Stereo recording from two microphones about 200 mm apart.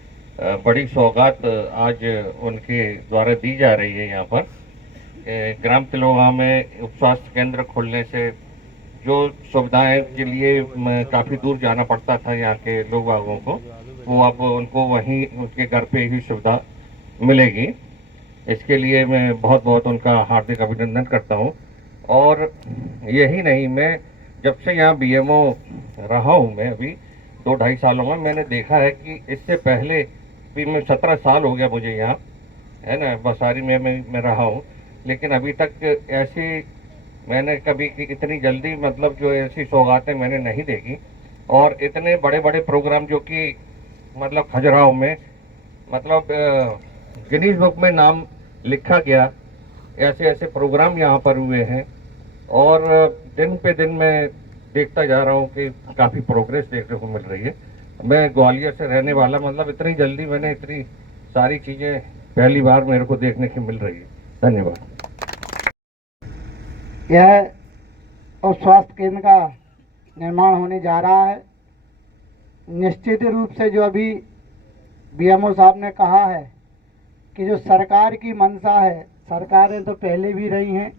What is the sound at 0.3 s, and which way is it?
Speech, 45° right (ahead or behind).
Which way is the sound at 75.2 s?
35° right (ahead or behind).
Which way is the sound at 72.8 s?
35° right (ahead or behind).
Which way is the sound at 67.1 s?
40° right (ahead or behind).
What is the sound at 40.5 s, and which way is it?
A man's voice, 40° right (ahead or behind).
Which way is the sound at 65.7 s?
55° right (ahead or behind).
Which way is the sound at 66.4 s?
55° right (ahead or behind).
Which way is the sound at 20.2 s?
45° right (ahead or behind).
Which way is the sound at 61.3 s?
40° right (ahead or behind).